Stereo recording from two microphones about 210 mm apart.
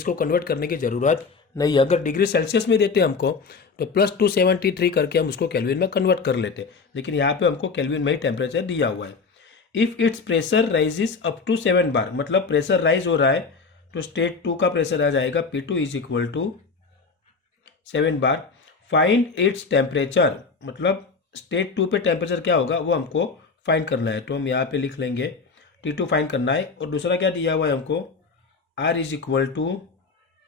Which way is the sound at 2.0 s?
45° left (ahead or behind).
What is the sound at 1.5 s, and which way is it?
Speech, 20° left (ahead or behind).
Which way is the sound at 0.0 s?
40° left (ahead or behind).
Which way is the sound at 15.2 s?
60° left (ahead or behind).